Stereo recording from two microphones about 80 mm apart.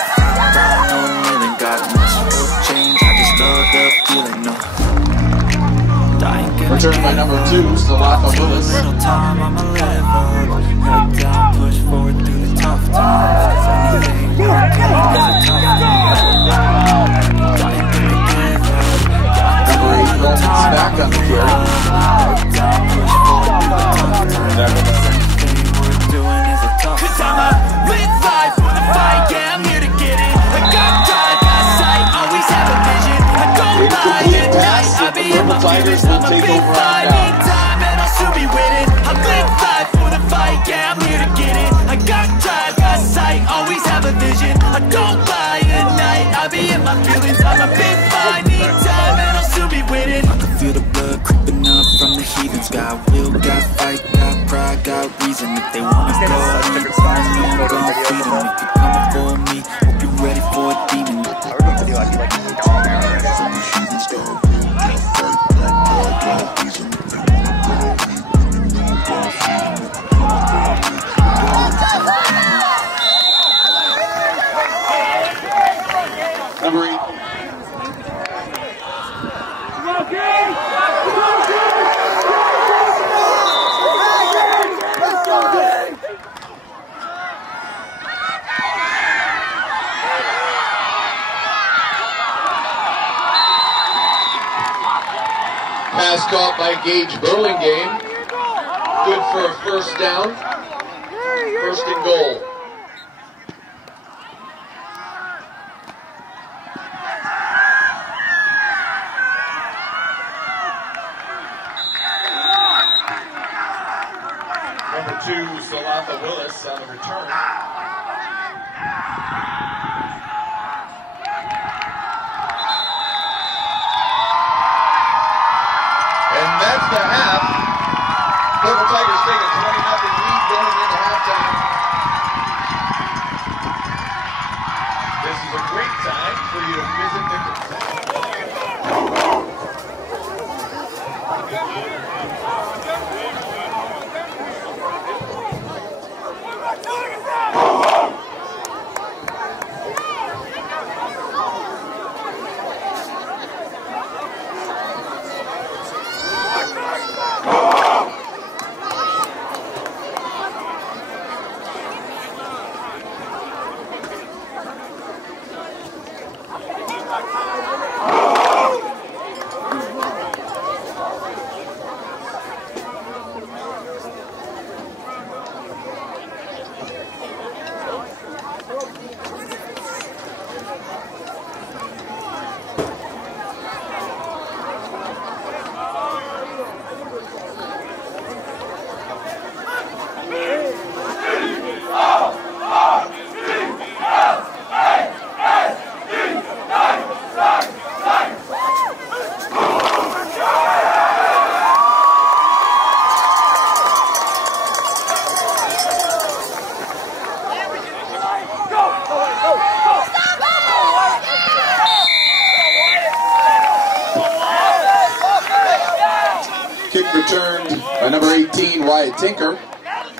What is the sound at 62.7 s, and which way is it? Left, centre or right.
Music, right.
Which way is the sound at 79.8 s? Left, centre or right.
Right.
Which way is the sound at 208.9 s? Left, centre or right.
Right.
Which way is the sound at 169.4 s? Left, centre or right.
Right.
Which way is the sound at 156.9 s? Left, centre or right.
Right.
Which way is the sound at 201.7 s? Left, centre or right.
Right.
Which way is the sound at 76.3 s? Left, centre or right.
Right.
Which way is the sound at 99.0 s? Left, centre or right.
Centre.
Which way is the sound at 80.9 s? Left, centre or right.
Right.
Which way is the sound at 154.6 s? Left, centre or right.
Right.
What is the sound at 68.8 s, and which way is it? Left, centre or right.
Music, right.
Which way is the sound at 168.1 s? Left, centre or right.
Centre.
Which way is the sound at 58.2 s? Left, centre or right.
Right.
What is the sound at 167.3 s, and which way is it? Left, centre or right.
Chatter, right.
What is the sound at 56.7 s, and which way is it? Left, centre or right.
Music, right.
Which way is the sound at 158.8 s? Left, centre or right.
Right.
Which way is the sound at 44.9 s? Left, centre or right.
Centre.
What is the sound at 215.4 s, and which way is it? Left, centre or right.
Run, right.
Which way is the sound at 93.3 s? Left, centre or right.
Left.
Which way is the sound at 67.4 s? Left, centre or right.
Right.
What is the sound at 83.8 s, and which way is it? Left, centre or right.
Crowd, right.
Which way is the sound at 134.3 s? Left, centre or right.
Centre.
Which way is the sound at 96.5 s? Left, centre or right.
Centre.